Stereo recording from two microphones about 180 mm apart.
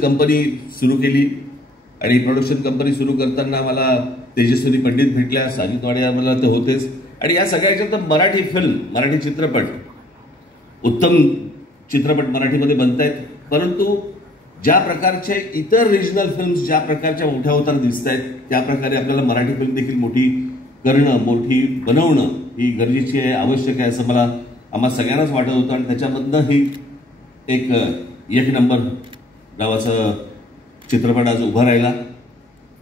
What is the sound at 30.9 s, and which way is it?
A man's voice, 45° left (ahead or behind).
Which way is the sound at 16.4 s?
55° left (ahead or behind).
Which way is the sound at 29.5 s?
45° left (ahead or behind).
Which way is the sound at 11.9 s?
50° left (ahead or behind).